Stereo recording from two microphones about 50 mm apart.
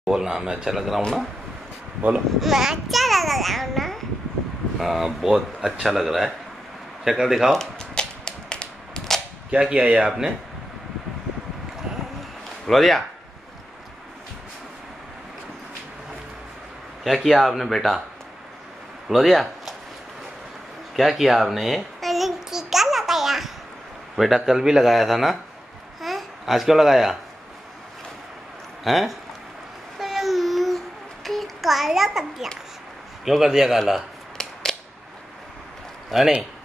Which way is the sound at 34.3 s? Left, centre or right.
Centre.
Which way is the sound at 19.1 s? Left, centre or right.
Centre.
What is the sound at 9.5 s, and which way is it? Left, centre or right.
Speech, right.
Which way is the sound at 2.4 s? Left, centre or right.
Centre.